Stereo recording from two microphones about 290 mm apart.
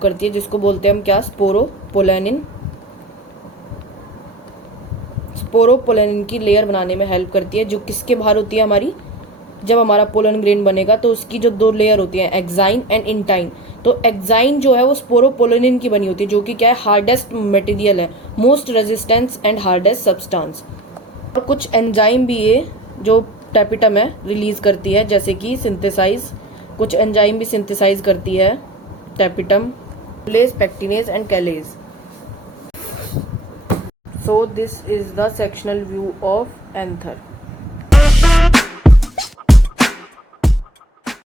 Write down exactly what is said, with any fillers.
करती है, जिसको बोलते हैं हम क्या, स्पोरोपोलेनिन। स्पोरोपोलेनिन की लेयर बनाने में हेल्प करती है, जो किसके बाहर होती है हमारी, जब हमारा पोलन ग्रेन बनेगा तो उसकी जो दो लेयर होती हैं, एक्साइन एंड इंटाइन। तो एक्साइन जो है वो स्पोरोपोलेनिन की बनी होती है, जो कि क्या है, हार्डेस्ट मटेरियल है, most resistance and hardest substance. और कुछ एंजाइम भी ये जो टैपिटम है रिलीज करती है, जैसे कि सिंथेसाइज, कुछ एंजाइम भी सिंथेसाइज करती है tapetum, Lay's, pectinase and कैलेज। So this is the sectional view of anther.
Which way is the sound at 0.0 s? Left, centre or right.
Left.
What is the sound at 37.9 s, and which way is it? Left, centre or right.
Music, centre.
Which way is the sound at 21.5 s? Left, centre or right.
Centre.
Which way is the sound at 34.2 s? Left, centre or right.
Centre.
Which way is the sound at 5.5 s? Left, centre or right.
Left.